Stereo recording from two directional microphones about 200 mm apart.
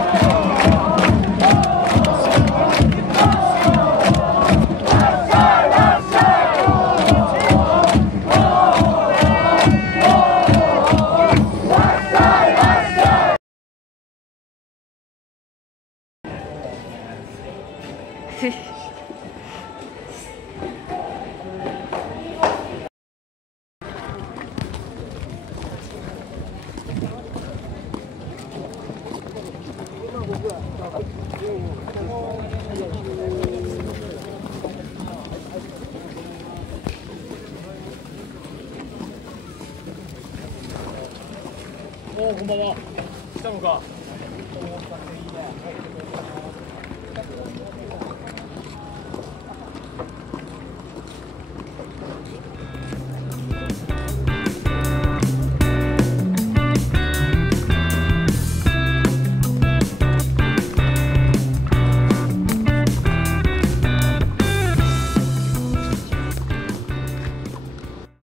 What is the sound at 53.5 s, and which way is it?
Music, centre (ahead or behind).